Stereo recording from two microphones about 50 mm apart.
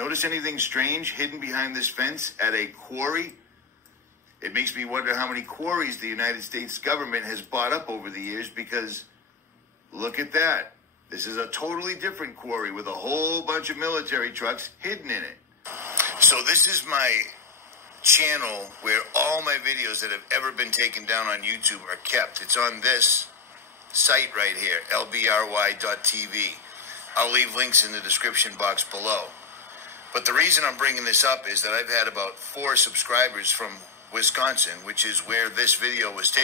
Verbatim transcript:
Notice anything strange hidden behind this fence at a quarry? It makes me wonder how many quarries the United States government has bought up over the years, because look at that. This is a totally different quarry with a whole bunch of military trucks hidden in it. So this is my channel where all my videos that have ever been taken down on YouTube are kept. It's on this site right here, L B R Y dot T V. I'll leave links in the description box below. But the reason I'm bringing this up is that I've had about four subscribers from Wisconsin, which is where this video was taken.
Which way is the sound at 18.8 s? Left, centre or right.
Right.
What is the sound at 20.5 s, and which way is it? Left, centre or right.
Speech, right.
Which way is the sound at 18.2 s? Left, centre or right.
Right.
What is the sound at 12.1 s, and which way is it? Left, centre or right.
A man's voice, right.